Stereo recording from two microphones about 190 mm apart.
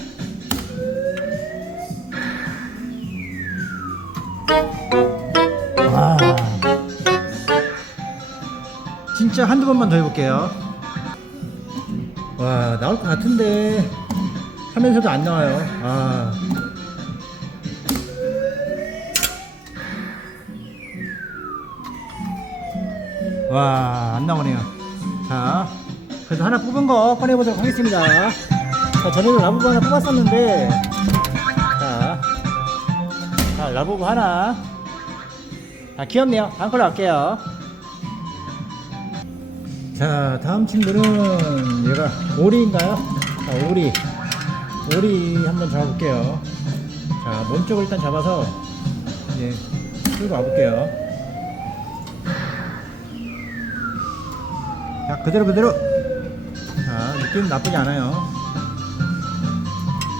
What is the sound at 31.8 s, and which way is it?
Music, 10° left (ahead or behind).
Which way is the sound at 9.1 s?
5° right (ahead or behind).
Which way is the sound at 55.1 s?
15° right (ahead or behind).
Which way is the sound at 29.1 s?
20° left (ahead or behind).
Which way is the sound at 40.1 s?
15° right (ahead or behind).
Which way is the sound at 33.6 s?
10° right (ahead or behind).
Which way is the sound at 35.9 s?
5° right (ahead or behind).